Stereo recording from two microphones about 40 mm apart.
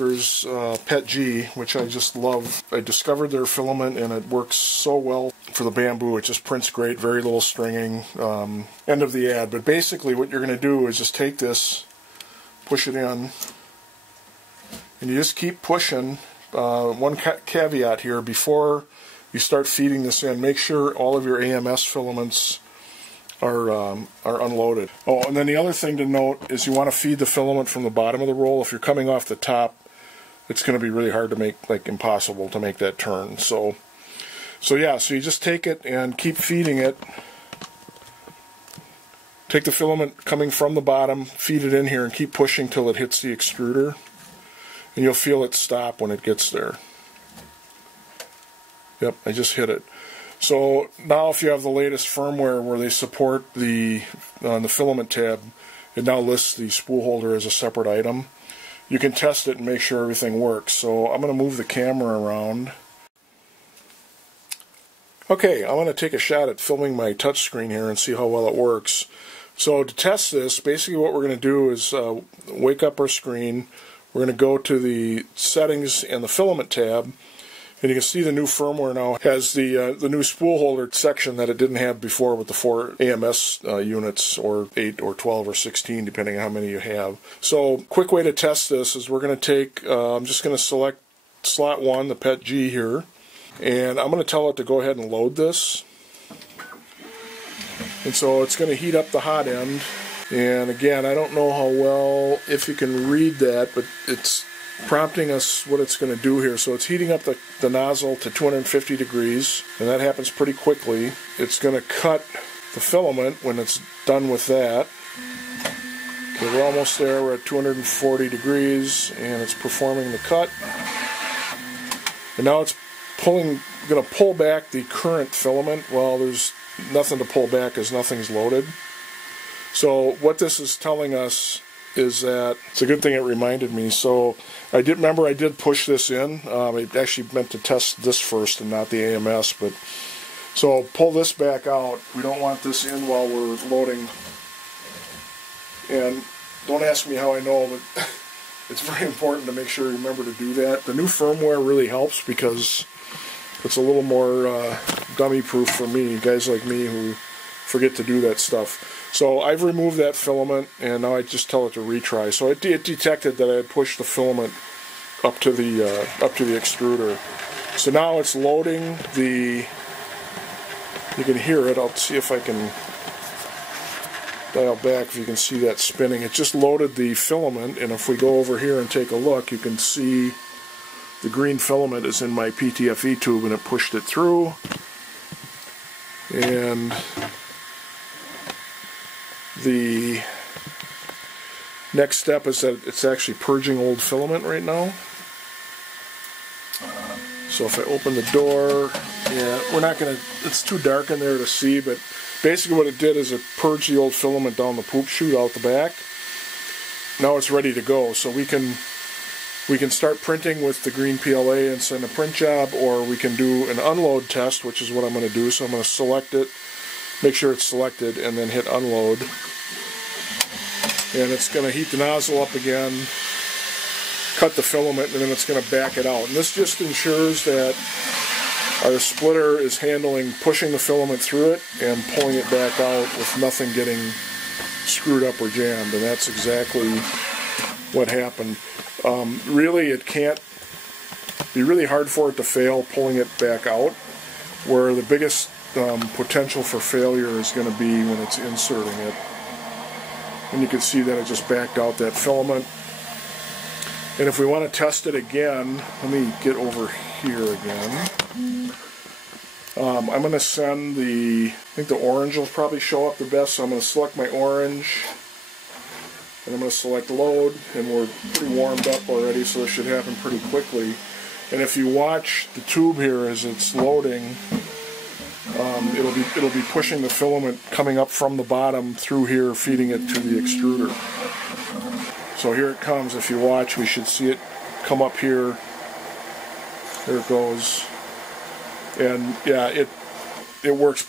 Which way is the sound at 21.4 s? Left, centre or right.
Right.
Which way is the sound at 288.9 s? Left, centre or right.
Right.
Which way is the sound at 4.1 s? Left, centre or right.
Right.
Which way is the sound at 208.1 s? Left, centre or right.
Centre.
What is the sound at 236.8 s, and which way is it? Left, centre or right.
Speech, centre.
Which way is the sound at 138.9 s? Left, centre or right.
Left.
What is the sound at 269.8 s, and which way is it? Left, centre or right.
Speech, right.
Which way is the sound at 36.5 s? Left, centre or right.
Centre.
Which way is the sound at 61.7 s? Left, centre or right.
Centre.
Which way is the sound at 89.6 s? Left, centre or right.
Centre.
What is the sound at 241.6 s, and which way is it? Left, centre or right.
Speech, centre.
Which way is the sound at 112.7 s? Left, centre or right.
Right.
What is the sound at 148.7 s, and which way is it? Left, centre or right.
Speech, centre.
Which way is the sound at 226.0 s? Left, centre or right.
Right.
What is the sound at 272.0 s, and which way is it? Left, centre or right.
Speech, right.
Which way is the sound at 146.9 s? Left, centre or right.
Centre.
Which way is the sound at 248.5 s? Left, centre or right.
Centre.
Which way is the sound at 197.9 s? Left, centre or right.
Right.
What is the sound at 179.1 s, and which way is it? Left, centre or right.
Speech, centre.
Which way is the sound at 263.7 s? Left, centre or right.
Right.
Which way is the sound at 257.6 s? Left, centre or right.
Right.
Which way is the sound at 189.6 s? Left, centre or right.
Centre.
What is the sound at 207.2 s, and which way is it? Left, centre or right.
Speech, right.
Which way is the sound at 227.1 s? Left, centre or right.
Right.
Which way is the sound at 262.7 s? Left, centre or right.
Right.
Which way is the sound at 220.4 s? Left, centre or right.
Centre.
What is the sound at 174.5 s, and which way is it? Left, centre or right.
Speech, centre.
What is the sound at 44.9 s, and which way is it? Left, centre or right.
Speech, right.